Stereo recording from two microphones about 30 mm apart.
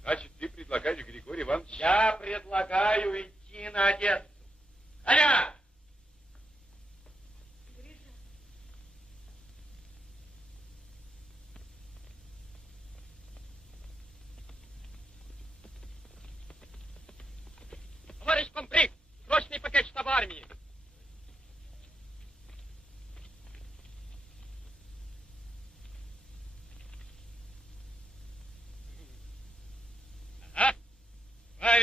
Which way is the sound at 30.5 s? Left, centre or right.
Left.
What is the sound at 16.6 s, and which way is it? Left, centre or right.
Music, centre.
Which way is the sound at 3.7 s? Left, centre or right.
Left.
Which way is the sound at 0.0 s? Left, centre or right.
Left.